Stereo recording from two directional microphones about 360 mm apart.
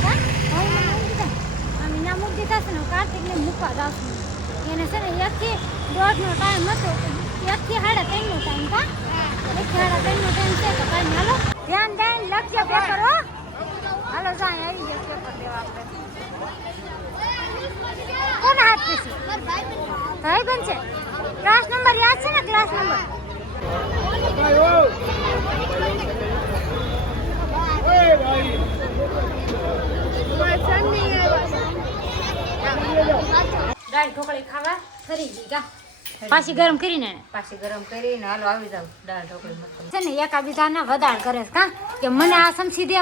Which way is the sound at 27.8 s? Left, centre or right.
Right.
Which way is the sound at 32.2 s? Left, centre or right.
Centre.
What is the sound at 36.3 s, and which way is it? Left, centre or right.
A woman's voice, centre.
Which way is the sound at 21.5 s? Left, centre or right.
Centre.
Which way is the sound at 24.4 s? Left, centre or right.
Right.